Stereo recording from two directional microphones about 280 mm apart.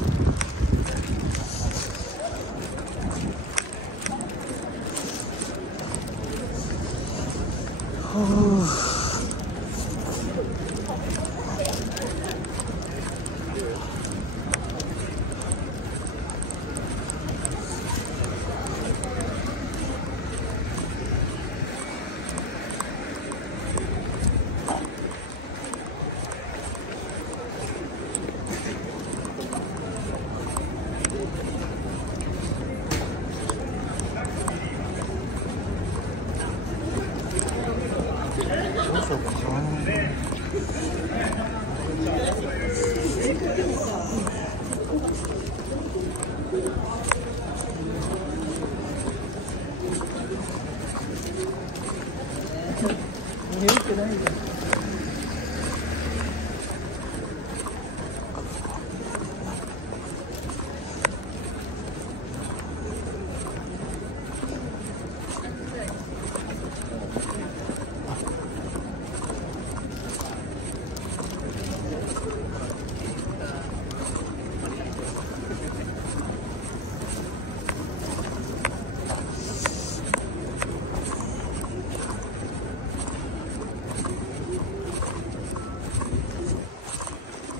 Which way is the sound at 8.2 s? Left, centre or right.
Left.